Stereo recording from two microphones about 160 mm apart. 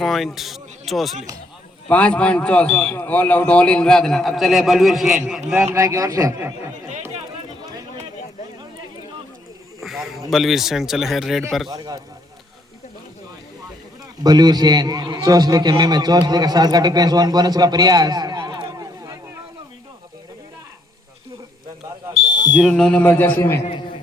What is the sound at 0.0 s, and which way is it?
A man's voice, centre (ahead or behind).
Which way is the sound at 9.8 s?
Centre (ahead or behind).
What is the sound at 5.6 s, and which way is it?
A man's voice, 20° right (ahead or behind).